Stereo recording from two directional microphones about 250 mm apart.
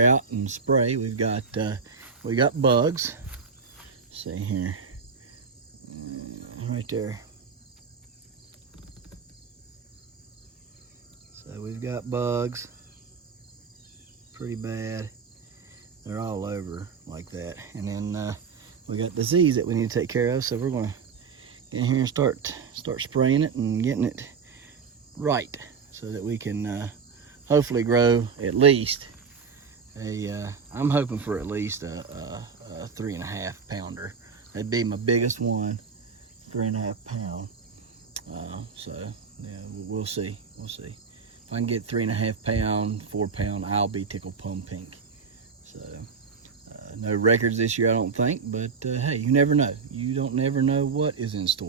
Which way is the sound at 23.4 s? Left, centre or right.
Centre.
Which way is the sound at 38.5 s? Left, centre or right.
Right.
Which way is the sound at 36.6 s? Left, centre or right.
Right.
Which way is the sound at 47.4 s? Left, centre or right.
Right.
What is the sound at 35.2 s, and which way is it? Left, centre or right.
Speech, right.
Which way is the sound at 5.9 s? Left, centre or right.
Right.